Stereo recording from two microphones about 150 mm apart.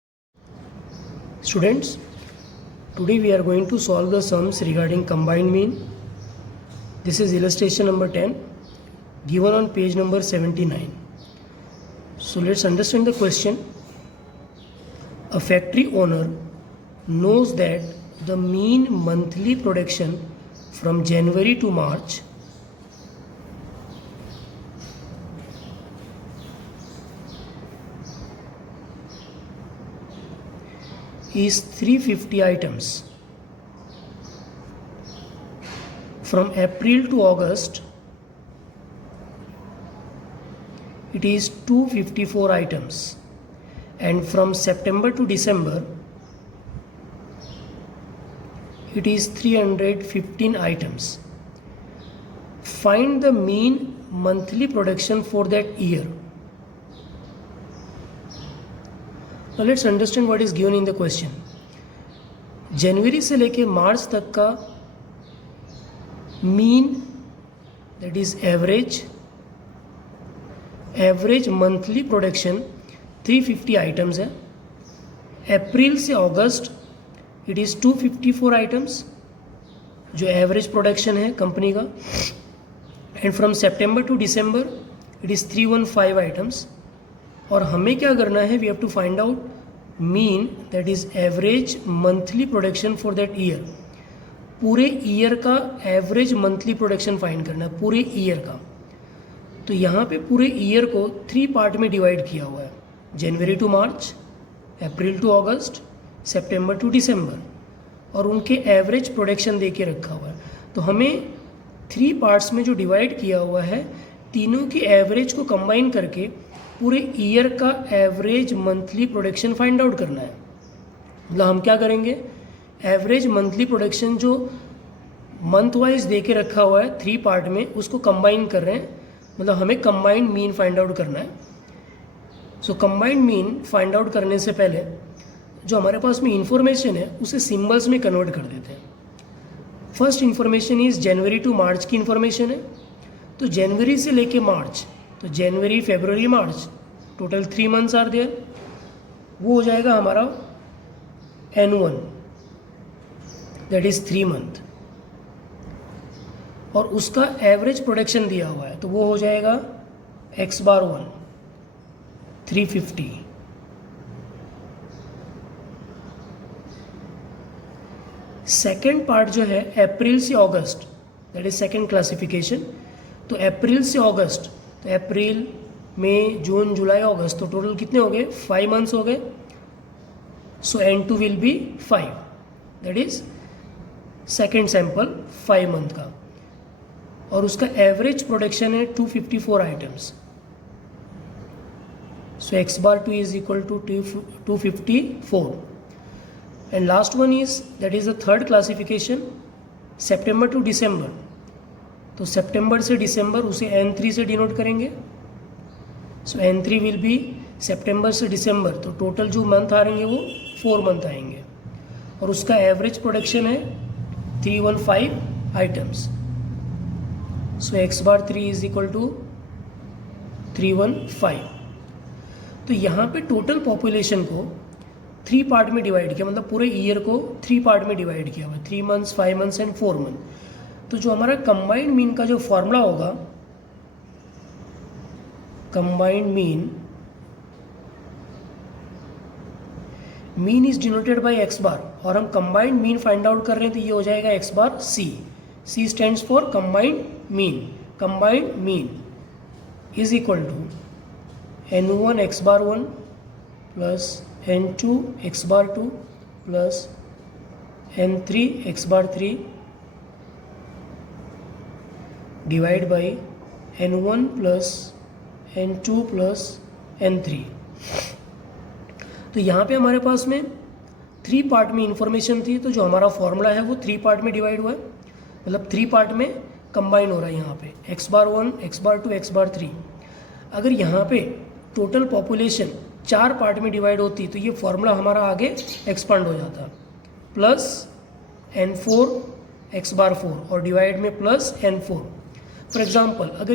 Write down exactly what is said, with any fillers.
Students, today we are going to solve the sums regarding combined mean. This is illustration number ten, given on page number seventy-nine. So let's understand the question. A factory owner knows that the mean monthly production from January to March is three hundred fifty items. From April to August, it is two hundred fifty-four items, and from September to December, it is three hundred fifteen items. Find the mean monthly production for that year. Now let's understand what is given in the question. जनवरी से लेके मार्च तक का mean, that is average, average monthly production three hundred fifty items है. अप्रैल से अगस्त it is two hundred fifty-four items जो average production है company का. And from September to December it is three hundred fifteen items. और हमें क्या करना है, we have to find out mean, that is average monthly production for that year. पूरे year का एवरेज मंथली प्रोडक्शन फाइंड करना है, पूरे ईयर का. तो यहाँ पे पूरे ईयर को थ्री पार्ट में डिवाइड किया हुआ है. जनवरी to March, April to August, September to दिसंबर, और उनके एवरेज प्रोडक्शन दे के रखा हुआ है. तो हमें थ्री पार्ट्स में जो डिवाइड किया हुआ है, तीनों के एवरेज को कंबाइन करके पूरे ईयर का average monthly production find out करना है. मतलब हम क्या करेंगे, एवरेज मंथली प्रोडक्शन जो मंथ वाइज दे के रखा हुआ है थ्री पार्ट में, उसको कंबाइन कर रहे हैं. मतलब हमें कंबाइंड मीन फाइंड आउट करना है. सो कंबाइंड मीन फाइंड आउट करने से पहले जो हमारे पास में इंफॉर्मेशन है उसे सिंबल्स में कन्वर्ट कर देते हैं. First information is January to मार्च की इंफॉर्मेशन है. तो जनवरी से लेके मार्च, तो जनवरी, फरवरी, मार्च, total three months are there. वो हो जाएगा हमारा N one, that is three month. और उसका एवरेज प्रोडक्शन दिया हुआ है, तो वो हो जाएगा एक्स बार one, three fifty. Second part जो है अप्रैल से अगस्त, दैट इज सेकेंड क्लासिफिकेशन. तो अप्रैल से अगस्त, तो अप्रैल, मई, जून, जुलाई, अगस्त, तो टोटल कितने हो गए, फाइव मंथ्स हो गए. सो N two will be five, that is second sample five month का. और उसका एवरेज प्रोडक्शन है two hundred fifty-four items. So x bar two is equal to two hundred fifty-four. And last one is, that is the third classification, September to दिसंबर. तो सितंबर से दिसंबर उसे N three से denote करेंगे. सो N three will be सितंबर से दिसंबर. तो total जो month आ रहेंगे वो फोर मंथ आएंगे. और उसका एवरेज प्रोडक्शन है three hundred fifteen items. So x bar three is equal to three hundred fifteen. तो यहाँ पे टोटल पॉपुलेशन को थ्री पार्ट में डिवाइड किया, मतलब पूरे ईयर को थ्री पार्ट में डिवाइड किया हुआ है, three months, five months and four month. तो जो हमारा कंबाइंड मीन का जो फॉर्मूला होगा, combined mean, mean is denoted by x बार. और हम कंबाइंड मीन फाइंड आउट कर रहे हैं, तो ये हो जाएगा x bar C. C stands for combined mean. Combined mean is equal to N one x bar one plus N to x bar two plus N three x bar three divide by N one plus N two plus N three. तो यहाँ पे हमारे पास में three part में information थी, तो जो हमारा फॉर्मूला है वो थ्री पार्ट में डिवाइड हुआ है. मतलब थ्री पार्ट में कंबाइन हो रहा है यहाँ पे, x bar one, x bar to, x bar three. अगर यहाँ पे टोटल पॉपुलेशन चार पार्ट में डिवाइड होती तो ये फॉर्मूला हमारा आगे एक्सपांड हो जाता. प्लस एन फोर एक्स बार फोर और डिवाइड में plus N four. For example अगर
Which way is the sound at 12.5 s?
65° left (ahead or behind).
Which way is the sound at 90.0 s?
85° left.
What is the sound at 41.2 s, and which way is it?
Speech, 65° left (ahead or behind).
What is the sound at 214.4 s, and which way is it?
Speech, 70° left (ahead or behind).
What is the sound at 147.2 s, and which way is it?
Speech, 65° left (ahead or behind).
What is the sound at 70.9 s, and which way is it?
Speech, 65° left (ahead or behind).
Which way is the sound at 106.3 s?
85° left.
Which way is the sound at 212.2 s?
80° left.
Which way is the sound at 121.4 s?
70° left (ahead or behind).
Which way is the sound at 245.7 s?
60° left (ahead or behind).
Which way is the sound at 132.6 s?
75° left (ahead or behind).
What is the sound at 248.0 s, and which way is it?
Speech, 70° left (ahead or behind).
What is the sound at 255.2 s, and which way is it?
Speech, 75° left (ahead or behind).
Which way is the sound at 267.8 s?
60° left (ahead or behind).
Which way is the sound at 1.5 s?
75° left (ahead or behind).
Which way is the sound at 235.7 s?
65° left (ahead or behind).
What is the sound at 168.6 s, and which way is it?
A woman's voice, 70° left (ahead or behind).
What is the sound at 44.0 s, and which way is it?
A man's voice, 70° left (ahead or behind).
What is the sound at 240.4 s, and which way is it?
Speech, 75° left (ahead or behind).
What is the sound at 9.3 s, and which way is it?
A man's voice, 80° left.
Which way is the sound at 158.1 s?
65° left (ahead or behind).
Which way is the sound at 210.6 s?
70° left (ahead or behind).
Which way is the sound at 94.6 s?
70° left (ahead or behind).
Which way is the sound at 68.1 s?
70° left (ahead or behind).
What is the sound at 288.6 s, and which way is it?
A man's voice, 90° left.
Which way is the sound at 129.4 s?
65° left (ahead or behind).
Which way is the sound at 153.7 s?
60° left (ahead or behind).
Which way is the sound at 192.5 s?
65° left (ahead or behind).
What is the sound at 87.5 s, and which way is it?
Speech, 70° left (ahead or behind).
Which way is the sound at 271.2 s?
85° left.